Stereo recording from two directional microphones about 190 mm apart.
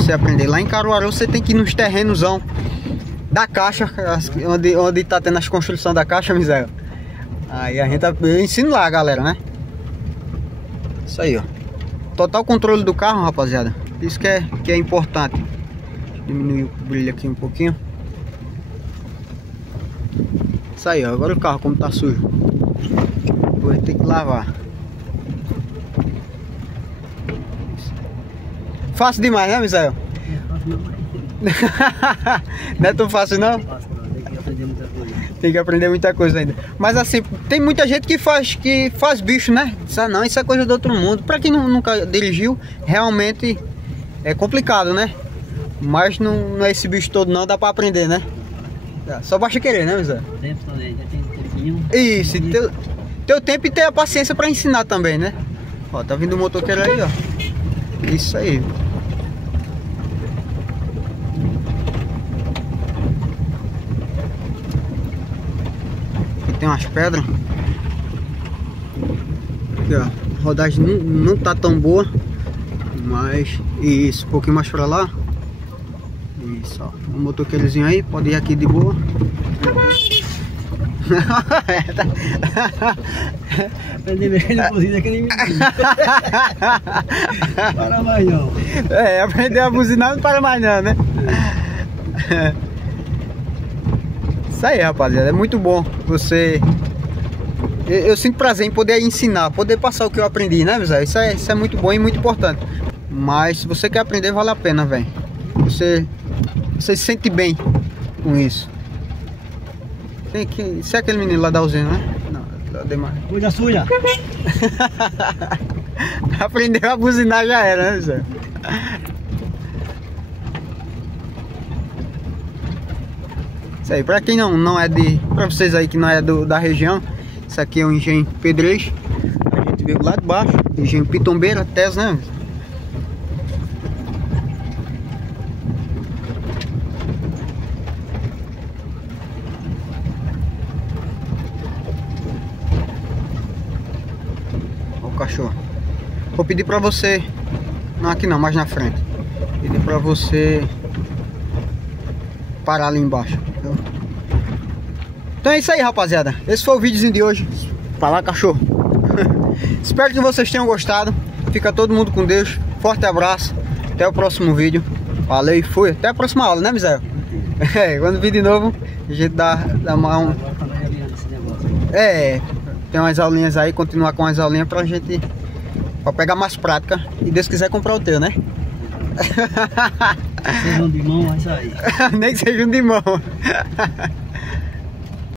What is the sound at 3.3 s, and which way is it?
Speech, 10° left (ahead or behind).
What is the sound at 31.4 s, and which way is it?
Speech, 5° right (ahead or behind).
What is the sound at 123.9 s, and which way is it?
Speech, 15° right (ahead or behind).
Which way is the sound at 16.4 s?
5° right (ahead or behind).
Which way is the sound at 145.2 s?
5° right (ahead or behind).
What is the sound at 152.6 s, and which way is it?
Speech, centre (ahead or behind).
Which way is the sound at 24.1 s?
Centre (ahead or behind).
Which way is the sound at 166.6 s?
20° left (ahead or behind).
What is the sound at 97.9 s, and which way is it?
Speech, 10° right (ahead or behind).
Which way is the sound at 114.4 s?
20° left (ahead or behind).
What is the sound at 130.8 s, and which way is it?
Speech, 5° left (ahead or behind).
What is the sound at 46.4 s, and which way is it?
Speech, 5° left (ahead or behind).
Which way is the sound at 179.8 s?
5° right (ahead or behind).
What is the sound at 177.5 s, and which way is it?
Speech, 20° left (ahead or behind).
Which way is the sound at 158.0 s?
5° right (ahead or behind).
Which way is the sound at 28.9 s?
10° right (ahead or behind).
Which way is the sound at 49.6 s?
20° left (ahead or behind).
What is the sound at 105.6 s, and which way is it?
Vehicle, 5° right (ahead or behind).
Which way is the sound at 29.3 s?
5° left (ahead or behind).